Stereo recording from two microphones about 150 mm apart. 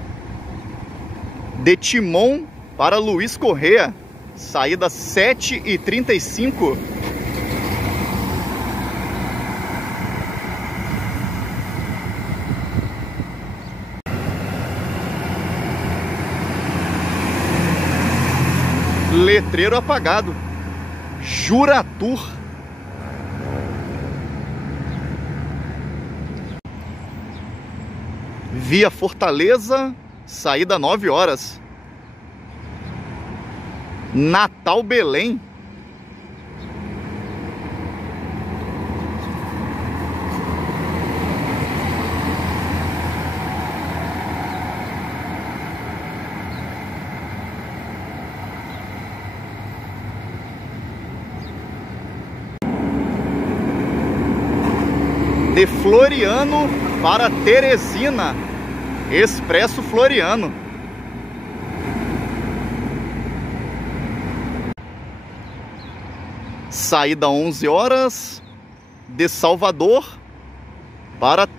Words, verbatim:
de Timon para Luiz Correa, saída sete e trinta e cinco. Letreiro apagado, Juratur. Via Fortaleza, saída nove horas. Natal Belém. De Floriano para Teresina, Expresso Floriano. Saída onze horas, de Salvador para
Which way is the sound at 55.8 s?
Centre (ahead or behind).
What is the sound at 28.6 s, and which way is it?
Speech, centre (ahead or behind).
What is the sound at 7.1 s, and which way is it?
Vehicle, 70° right (ahead or behind).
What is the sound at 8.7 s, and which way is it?
Vehicle, 10° right (ahead or behind).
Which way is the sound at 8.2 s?
25° right (ahead or behind).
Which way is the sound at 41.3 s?
30° right (ahead or behind).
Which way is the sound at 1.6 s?
Centre (ahead or behind).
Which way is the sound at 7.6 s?
50° right (ahead or behind).